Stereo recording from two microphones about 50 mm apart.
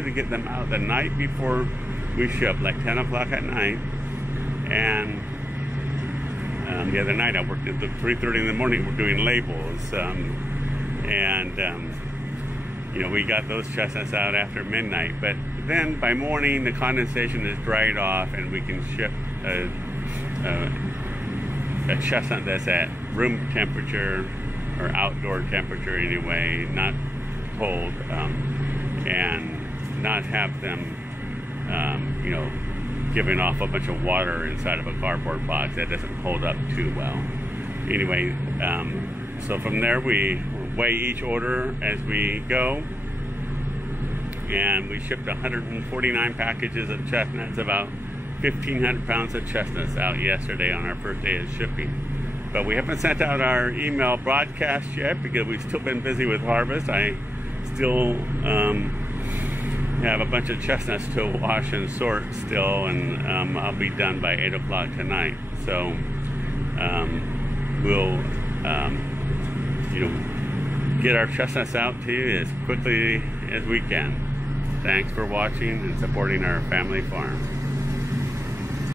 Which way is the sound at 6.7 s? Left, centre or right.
Right.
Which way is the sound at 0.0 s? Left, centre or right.
Right.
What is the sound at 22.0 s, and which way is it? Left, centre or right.
Speech, right.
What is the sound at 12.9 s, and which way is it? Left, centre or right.
Speech, right.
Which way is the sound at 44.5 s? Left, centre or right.
Right.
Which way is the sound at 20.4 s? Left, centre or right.
Right.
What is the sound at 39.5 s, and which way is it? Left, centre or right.
Speech, right.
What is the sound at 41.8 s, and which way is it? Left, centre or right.
Speech, right.